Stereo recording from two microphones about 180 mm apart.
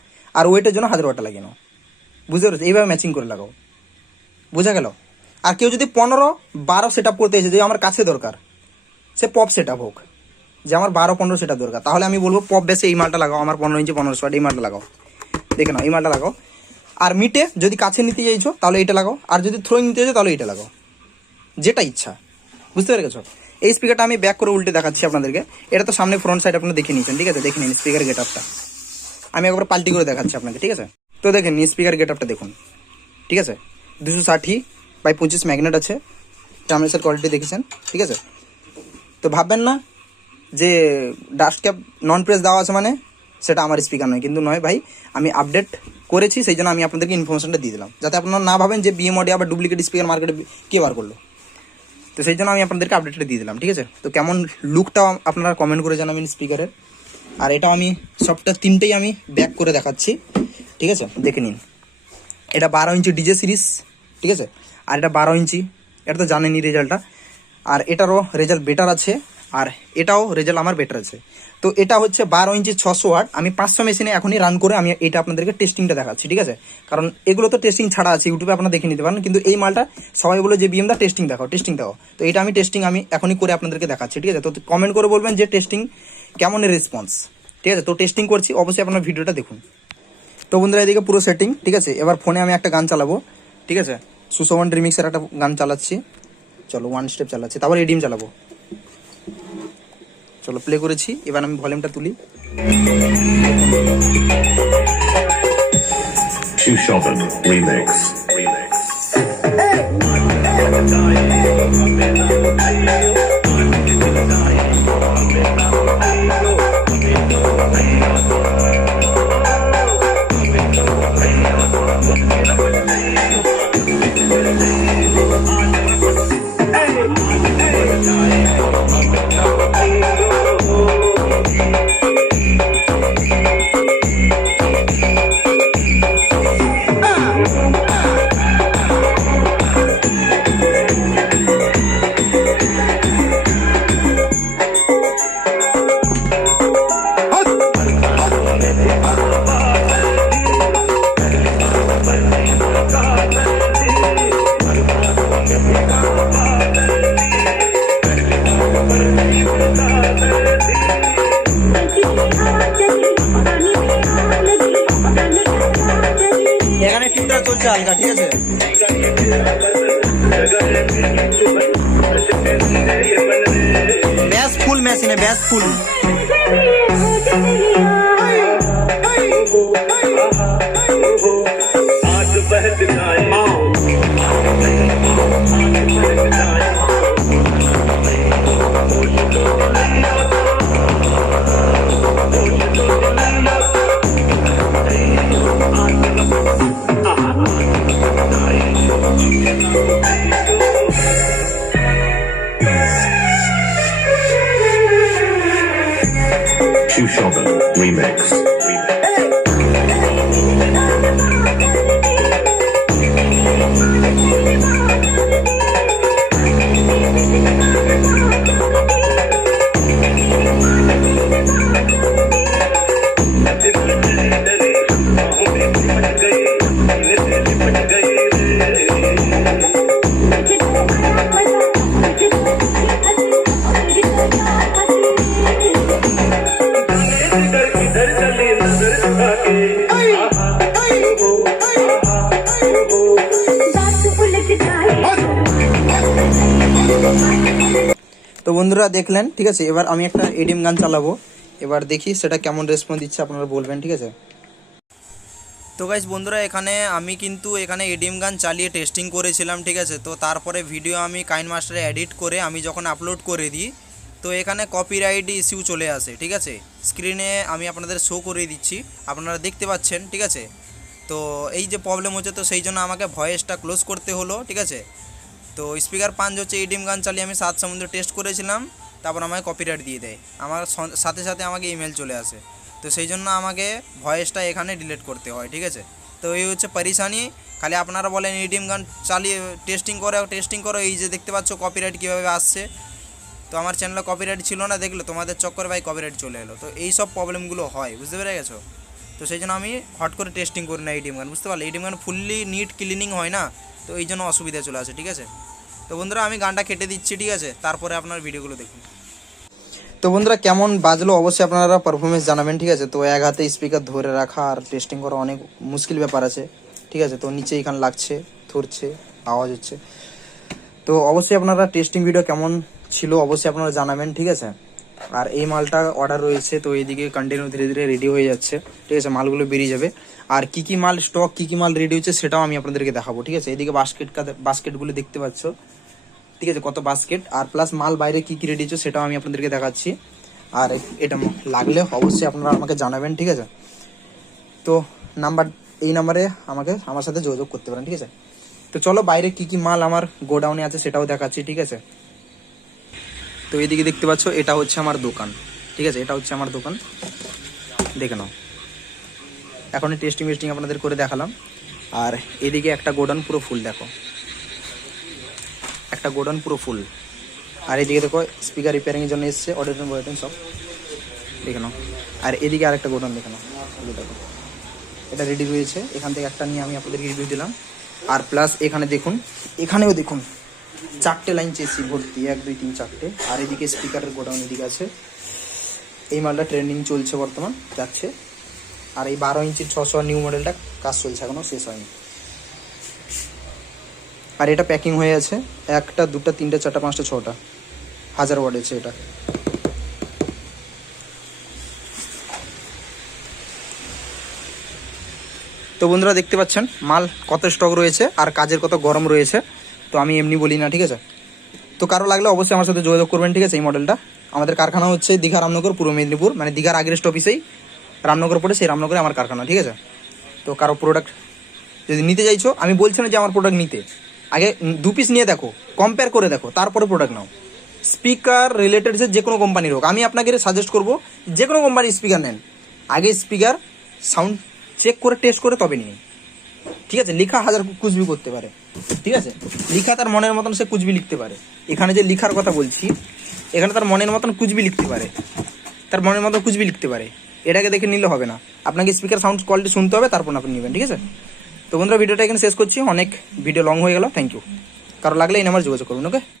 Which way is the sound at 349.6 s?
10° left (ahead or behind).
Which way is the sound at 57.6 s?
55° left (ahead or behind).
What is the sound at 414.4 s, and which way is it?
Speech, 15° left (ahead or behind).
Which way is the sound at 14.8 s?
20° left (ahead or behind).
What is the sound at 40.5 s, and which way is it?
Speech, 10° left (ahead or behind).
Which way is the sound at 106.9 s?
5° left (ahead or behind).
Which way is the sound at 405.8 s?
15° left (ahead or behind).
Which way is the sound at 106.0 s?
30° left (ahead or behind).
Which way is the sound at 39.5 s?
30° left (ahead or behind).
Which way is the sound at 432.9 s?
10° left (ahead or behind).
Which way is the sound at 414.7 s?
30° left (ahead or behind).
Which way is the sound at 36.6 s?
20° left (ahead or behind).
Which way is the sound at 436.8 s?
10° left (ahead or behind).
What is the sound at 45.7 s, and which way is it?
Speech, 10° left (ahead or behind).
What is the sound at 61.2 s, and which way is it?
A man's voice, 15° left (ahead or behind).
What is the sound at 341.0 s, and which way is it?
A man's voice, 50° left (ahead or behind).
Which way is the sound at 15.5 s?
10° left (ahead or behind).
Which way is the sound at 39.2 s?
15° left (ahead or behind).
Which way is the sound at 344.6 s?
10° left (ahead or behind).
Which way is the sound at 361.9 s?
20° left (ahead or behind).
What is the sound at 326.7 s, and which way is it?
Speech, centre (ahead or behind).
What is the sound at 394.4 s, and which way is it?
Speech, centre (ahead or behind).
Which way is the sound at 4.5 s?
5° left (ahead or behind).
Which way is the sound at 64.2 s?
30° left (ahead or behind).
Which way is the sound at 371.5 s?
10° right (ahead or behind).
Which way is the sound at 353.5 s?
5° left (ahead or behind).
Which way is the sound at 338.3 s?
5° left (ahead or behind).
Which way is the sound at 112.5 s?
10° left (ahead or behind).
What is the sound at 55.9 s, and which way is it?
Speech, 30° left (ahead or behind).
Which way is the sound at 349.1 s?
25° left (ahead or behind).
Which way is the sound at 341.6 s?
25° left (ahead or behind).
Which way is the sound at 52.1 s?
10° left (ahead or behind).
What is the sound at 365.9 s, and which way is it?
Speech, 10° right (ahead or behind).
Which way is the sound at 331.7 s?
5° left (ahead or behind).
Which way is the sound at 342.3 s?
15° left (ahead or behind).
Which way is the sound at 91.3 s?
15° left (ahead or behind).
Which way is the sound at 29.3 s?
15° left (ahead or behind).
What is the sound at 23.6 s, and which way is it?
Speech, 10° left (ahead or behind).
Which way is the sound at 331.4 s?
25° left (ahead or behind).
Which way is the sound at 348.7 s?
10° left (ahead or behind).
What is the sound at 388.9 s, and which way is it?
A man's voice, 10° left (ahead or behind).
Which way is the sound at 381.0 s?
Centre (ahead or behind).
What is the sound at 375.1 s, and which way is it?
Speech, 5° left (ahead or behind).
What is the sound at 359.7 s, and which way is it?
Speech, 5° left (ahead or behind).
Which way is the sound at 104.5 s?
15° left (ahead or behind).